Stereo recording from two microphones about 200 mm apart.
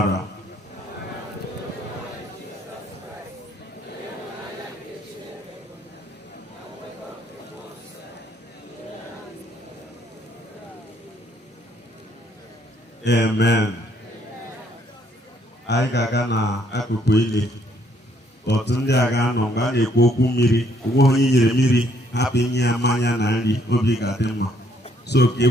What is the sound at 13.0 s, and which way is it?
Speech, 55° left (ahead or behind).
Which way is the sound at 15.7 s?
60° left (ahead or behind).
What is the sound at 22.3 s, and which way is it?
Speech, 60° left (ahead or behind).